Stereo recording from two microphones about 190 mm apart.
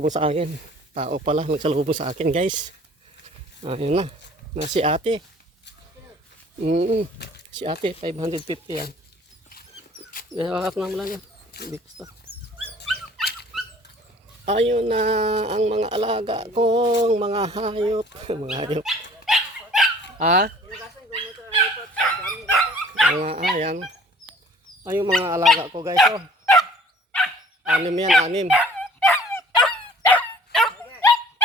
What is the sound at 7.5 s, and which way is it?
Speech, 30° right (ahead or behind).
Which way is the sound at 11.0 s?
50° left (ahead or behind).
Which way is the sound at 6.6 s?
40° right (ahead or behind).